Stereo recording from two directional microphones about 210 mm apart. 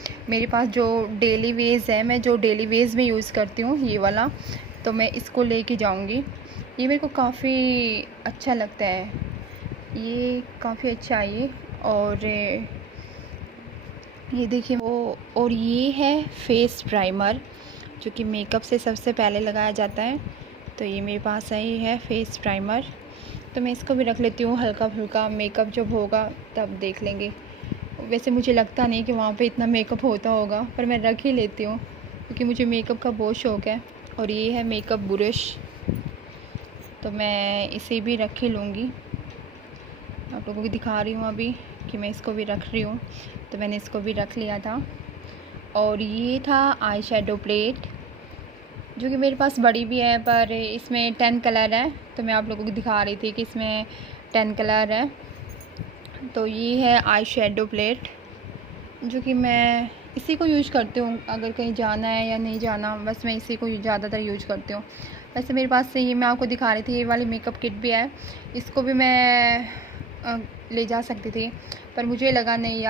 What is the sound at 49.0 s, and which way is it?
A woman's voice, 30° right (ahead or behind).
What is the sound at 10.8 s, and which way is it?
Speech, 20° right (ahead or behind).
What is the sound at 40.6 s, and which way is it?
A woman's voice, 35° right (ahead or behind).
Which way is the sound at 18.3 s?
30° right (ahead or behind).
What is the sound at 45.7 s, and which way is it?
A woman's voice, 30° right (ahead or behind).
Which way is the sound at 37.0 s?
35° right (ahead or behind).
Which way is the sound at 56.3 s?
30° right (ahead or behind).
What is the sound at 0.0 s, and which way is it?
Speech, 20° right (ahead or behind).